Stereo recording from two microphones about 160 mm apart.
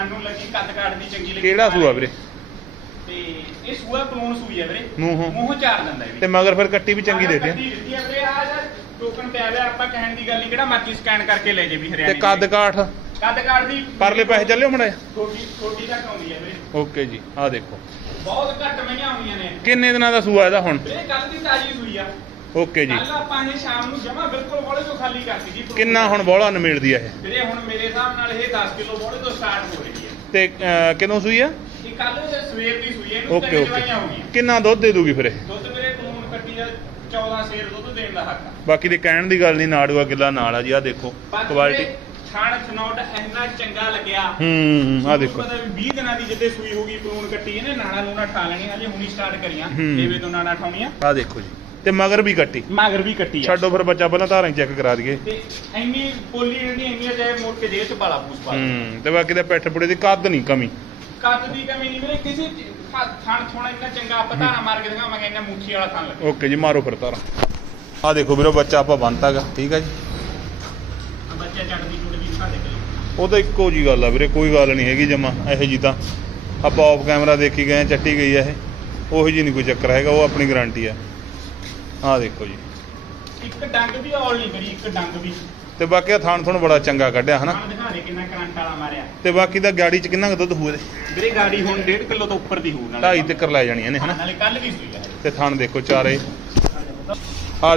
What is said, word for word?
ਨੂੰ ਲੱਗੀ ਕੱਦ ਕਾੜ ਦੀ ਚੰਗੀ ਲੱਗੀ। ਕਿਹੜਾ ਸੂਆ ਵੀਰੇ? ਤੇ ਇਹ ਸੂਆ ਪਲੂਣ ਸੂਈ ਹੈ ਵੀਰੇ, ਮੂੰਹ ਮੂੰਹ ਚਾਰ ਦਿੰਦਾ ਹੈ ਤੇ ਮਗਰ ਫਿਰ ਕੱਟੀ ਵੀ ਚੰਗੀ ਦੇ ਦੇ ਦਿੱਤੀ ਹੈ ਵੀਰੇ। ਆ ਟੋਕਨ ਪਿਆ ਹੋਇਆ, ਆਪਾਂ ਕਹਿਣ ਦੀ ਗੱਲ ਹੀ ਕਿਹੜਾ ਮਰਜ਼ੀ ਸਕੈਨ ਕਰਕੇ ਲੈ ਜੇ ਵੀ ਹਰਿਆਣੇ। ਤੇ ਕੱਦ ਕਾਠ ਕੱਦ ਕਾਠ ਦੀ ਪਰਲੇ ਪੈਸੇ ਚੱਲਿਓ ਮੜਾ ਛੋਟੀ ਛੋਟੀ ਤੱਕ ਆਉਂਦੀ ਹੈ ਵੀਰੇ। ਓਕੇ ਜੀ, ਆ ਦੇਖੋ ਬਹੁਤ ਘੱਟ ਮਹੀਆਂ ਆਉਂਦੀਆਂ ਨੇ। ਕਿੰਨੇ ਦਿਨਾਂ ਦਾ ਸੂਆ ਇਹਦਾ ਹੁਣ? ਇਹ ਕੱਲ ਦੀ ਤਾਜ਼ੀ ਸੂਈ ਆ। ਓਕੇ ਜੀ, ਕੱਲ ਆਪਾਂ ਨੇ ਸ਼ਾਮ ਨੂੰ ਜਮਾ ਬਿਲਕੁਲ ਬੋਲੇ ਤੋਂ ਖਾਲੀ ਕਰਤੀ ਜੀ। ਕਿੰਨਾ ਹੁਣ ਬੋਲਾ ਨਿਮੇੜਦੀ ਆ ਇਹ ਵੀਰੇ? ਹੁਣ ਮੇਰੇ ਹਿਸਾਬ ਨਾਲ ਇਹ ਦਸ ਕਿਲੋ ਬੋਲੇ ਤੋਂ ਸਟਾਰਟ ਹੋ ਰਹੀ ਹੈ। ਤੇ ਕਿਦੋਂ ਸੂਈ ਆ? ਇਹ ਕੱਲ ਸਵੇਰ ਦੀ ਸੂਈ ਹੈ। ਇਹਨੂੰ ਤਿੰਨ ਦਵਾਈਆਂ ਹੋ ਗਈਆਂ। ਕਿੰਨਾ ਦੁੱਧ ਦੇ ਦੂਗੀ ਫਿਰ ਇਹ? ਦੁੱਧ ਵੀਰੇ ਕਲੂਨ ਕੱਟੀ ਦਾ ਚੌਦਾਂ ਸੇਰ ਦੁੱਧ ਦੇਣ ਦਾ ਹੱਕ ਆ। ਬਾਕੀ ਦੇ ਕਹਿਣ ਦੀ ਗੱਲ ਨਹੀਂ, ਨਾੜੂਆ ਕਿੱਲਾ ਨਾਲ ਆ ਜੀ। ਆ ਦੇਖੋ ਕੁਆਲਿਟੀ ਛਾਣ ਛਨੌਟ ਇੰਨਾ ਚੰਗਾ ਲੱਗਿਆ। ਹੂੰ ਆ ਦੇਖੋ ਵੀਹ ਦਿਨਾਂ ਦੀ ਜਿੱਦੇ ਸੂਈ ਹੋਗੀ ਕਲੂਨ ਕੱਟੀ ਇਹਨੇ ਨਾੜਾ ਨੂਣਾ ਠਾ ਲੈਣੀ। ਹਜੇ ਹੁਣੀ ਸਟਾਰਟ ਕਰੀਆਂ ਦੇਵੇ ਤੋਂ ਨਾੜਾ ਠਾਉਣੀਆਂ। ਆ ਦੇਖੋ ਜੀ, ਤੇ ਮਗਰ ਵੀ ਕੱਟੀ ਮਗਰ ਵੀ ਕੱਟੀ ਛੱਡੋ ਫਿਰ ਬੱਚਾ ਪਹਿਲਾਂ ਧਾਰਾਂ ਚੈੱਕ ਕਰਾ ਦਈਏ। ਤੇ ਇੰਨੀ ਪੋਲੀ ਇੰਨੀ ਇੰਨੀ ਜਾਏ ਮੋੜ ਕੇ ਦੇ ਚ ਪਾਲਾ ਪੂਸ ਪਾ। ਹੂੰ ਤੇ ਬਾਕੀ ਦਾ ਪੈਠ ਪੁੜੇ ਦੀ ਕੱਦ ਨਹੀਂ ਕਮੀ, ਕੱਦ ਦੀ ਕਮੀ ਨਹੀਂ ਵੀਰੇ ਕਿਸੇ ਥਣ ਥੋੜਾ ਇੰਨਾ ਚੰਗਾ। ਆਪਾਂ ਧਾਰਾਂ ਮਾਰ ਕੇ ਦਿਖਾਵਾਂਗੇ ਇੰਨਾ ਮੁੱਠੀ ਵਾਲਾ ਥਣ ਲੱਗੇ। ਓਕੇ ਜੀ, ਮਾਰੋ ਫਿਰ ਧਾਰਾਂ। ਆ ਦੇਖੋ ਵੀਰੋ ਬੱਚਾ ਆਪਾਂ ਬੰਨਤਾਗਾ, ਠੀਕ ਆ ਜੀ। ਬੱਚਾ ਚੜਦੀ ਜੁੜਦੀ ਦਿਖਾ ਦੇ ਉਹ ਤਾਂ ਇੱਕੋ ਜੀ ਗੱਲ ਆ ਵੀਰੇ, ਕੋਈ ਗੱਲ ਨਹੀਂ ਹੈਗੀ ਜਮਾ ਇਹੋ ਜੀ। ਤਾਂ ਆਪਾਂ ਆਫ ਕੈਮਰਾ ਦੇਖੀ ਗਏ, ਚੱਟੀ ਗਈ ਆ ਇਹ, ਉਹੀ ਜੀ ਨਹੀਂ ਕੋਈ ਚੱਕਰ ਹੈਗਾ, ਉਹ ਆਪਣੀ ਗਾਰੰਟੀ ਆ। ਆ ਦੇਖੋ ਜੀ, ਇੱਕ ਡੰਗ ਵੀ ਔਲ ਨਹੀਂ ਕਰੀ, ਇੱਕ ਡੰਗ ਵੀ। ਤੇ ਬਾਕੀ ਥਣ ਥਣ ਬੜਾ ਚੰਗਾ ਕੱਢਿਆ ਹਨਾ। ਦਿਖਾ ਦੇ ਕਿੰਨਾ ਕਰੰਟ ਵਾਲਾ ਮਾਰਿਆ। ਤੇ ਬਾਕੀ ਦਾ ਗਾੜੀ ਚ ਕਿੰਨਾ ਦੁੱਧ ਹੋਊ ਇਹਦੇ ਵੀਰੇ? ਗਾੜੀ ਹੁਣ ਡੇਢ ਕਿਲੋ ਤੋਂ ਉੱਪਰ ਦੀ ਹੋਊ, ਨਾਲ ਢਾਈ ਤੱਕ ਲੈ ਜਾਣੀਆਂ ਨੇ ਹਨਾ। ਨਾਲੇ ਕੱਲ ਵੀ ਸੂਈ ਆ। ਤੇ ਥਣ ਦੇਖੋ ਚਾਰੇ।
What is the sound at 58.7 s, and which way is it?
Speech, 5° left (ahead or behind).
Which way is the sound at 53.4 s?
10° left (ahead or behind).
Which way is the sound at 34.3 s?
5° right (ahead or behind).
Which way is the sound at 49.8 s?
Centre (ahead or behind).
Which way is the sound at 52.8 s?
25° right (ahead or behind).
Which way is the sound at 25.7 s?
Centre (ahead or behind).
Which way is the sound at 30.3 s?
5° left (ahead or behind).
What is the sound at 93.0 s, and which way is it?
Speech, 5° left (ahead or behind).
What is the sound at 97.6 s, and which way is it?
Speech, centre (ahead or behind).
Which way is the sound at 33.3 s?
10° left (ahead or behind).